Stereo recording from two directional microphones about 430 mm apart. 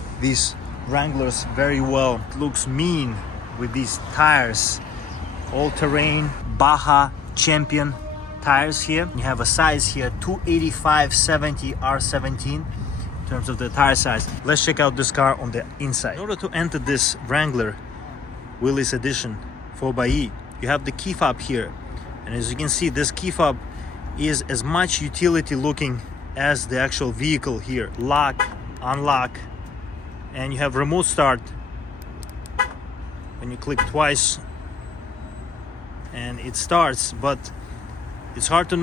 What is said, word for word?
these Wranglers very well. It looks mean with these tires. All-terrain Baja Champion tires here. You have a size here, two eighty-five seventy R seventeen in terms of the tire size. Let's check out this car on the inside. In order to enter this Wrangler Willys Edition four by E, you have the key fob here. And as you can see, this key fob is as much utility looking as the actual vehicle here. Lock, unlock, and you have remote start when you click twice and it starts, but it's hard to know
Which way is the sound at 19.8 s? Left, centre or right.
Centre.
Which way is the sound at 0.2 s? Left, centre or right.
Centre.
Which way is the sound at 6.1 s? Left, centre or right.
Centre.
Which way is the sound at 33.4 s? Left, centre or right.
Centre.